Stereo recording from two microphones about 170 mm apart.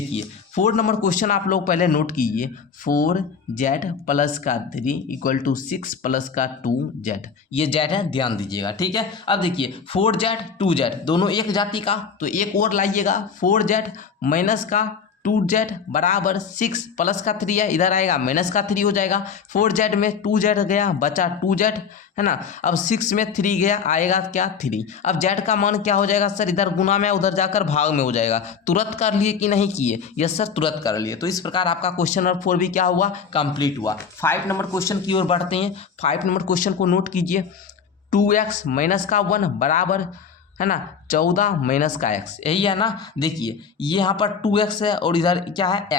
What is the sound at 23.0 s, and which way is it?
Speech, 45° left (ahead or behind).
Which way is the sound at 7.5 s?
35° left (ahead or behind).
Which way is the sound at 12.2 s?
45° left (ahead or behind).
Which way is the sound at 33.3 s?
30° left (ahead or behind).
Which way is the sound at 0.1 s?
45° left (ahead or behind).